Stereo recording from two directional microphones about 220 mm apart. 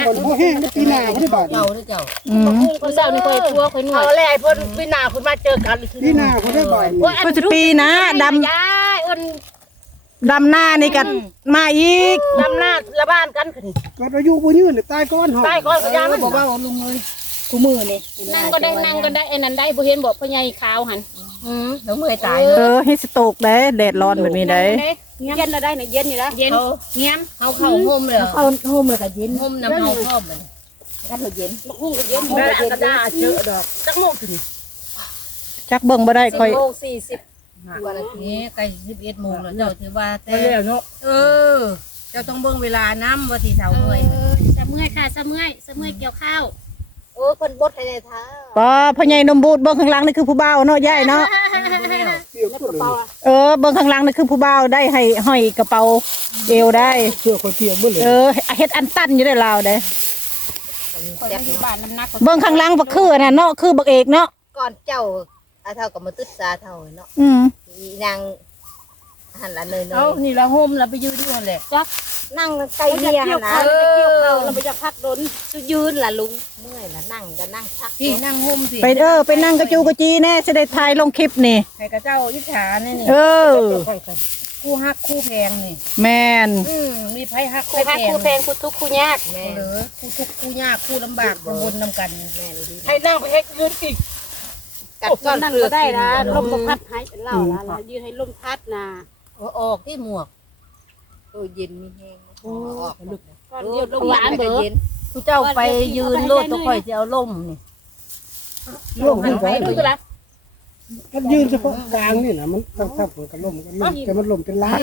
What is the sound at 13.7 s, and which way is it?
Speech, 50° right (ahead or behind).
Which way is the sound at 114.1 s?
45° left (ahead or behind).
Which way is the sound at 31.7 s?
20° left (ahead or behind).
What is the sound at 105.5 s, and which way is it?
Speech, 5° left (ahead or behind).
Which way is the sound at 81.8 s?
40° left (ahead or behind).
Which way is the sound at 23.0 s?
10° left (ahead or behind).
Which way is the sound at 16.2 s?
40° right (ahead or behind).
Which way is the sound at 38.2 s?
55° left (ahead or behind).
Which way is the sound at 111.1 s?
35° left (ahead or behind).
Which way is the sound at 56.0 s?
25° right (ahead or behind).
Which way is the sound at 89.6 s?
40° left (ahead or behind).